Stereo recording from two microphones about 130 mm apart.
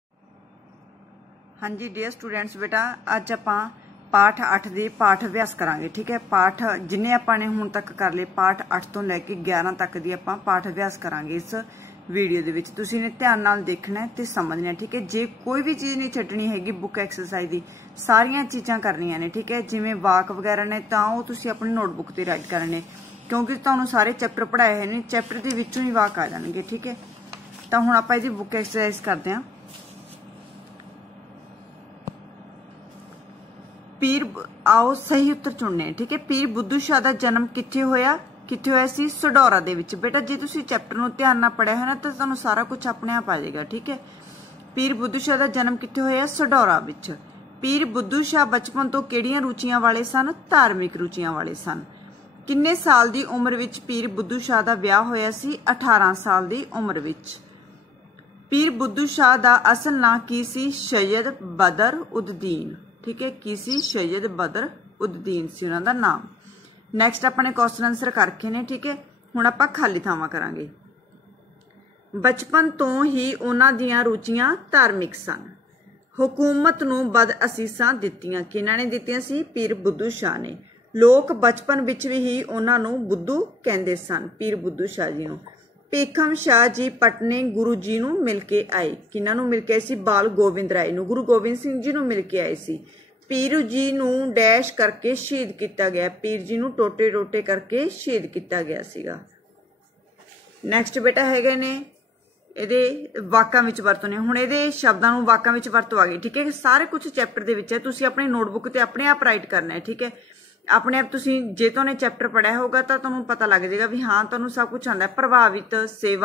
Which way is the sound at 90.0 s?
20° right (ahead or behind).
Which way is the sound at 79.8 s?
20° right (ahead or behind).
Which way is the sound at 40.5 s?
25° right (ahead or behind).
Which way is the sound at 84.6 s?
20° right (ahead or behind).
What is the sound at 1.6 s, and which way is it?
A woman's voice, 15° right (ahead or behind).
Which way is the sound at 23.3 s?
20° right (ahead or behind).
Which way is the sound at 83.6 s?
35° right (ahead or behind).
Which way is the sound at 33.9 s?
20° right (ahead or behind).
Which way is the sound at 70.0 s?
25° right (ahead or behind).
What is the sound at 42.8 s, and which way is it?
A woman's voice, 30° right (ahead or behind).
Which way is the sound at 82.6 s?
30° right (ahead or behind).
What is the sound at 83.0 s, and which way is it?
Speech, 20° right (ahead or behind).